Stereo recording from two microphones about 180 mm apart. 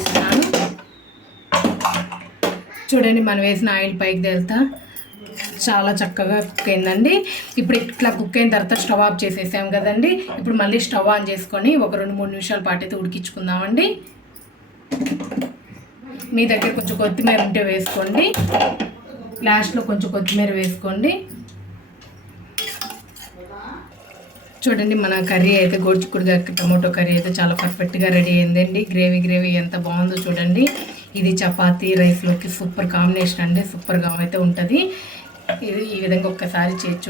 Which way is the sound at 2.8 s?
45° left (ahead or behind).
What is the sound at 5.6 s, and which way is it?
A woman's voice, 45° left (ahead or behind).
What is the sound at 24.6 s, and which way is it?
A woman's voice, 55° left (ahead or behind).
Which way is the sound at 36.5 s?
60° left (ahead or behind).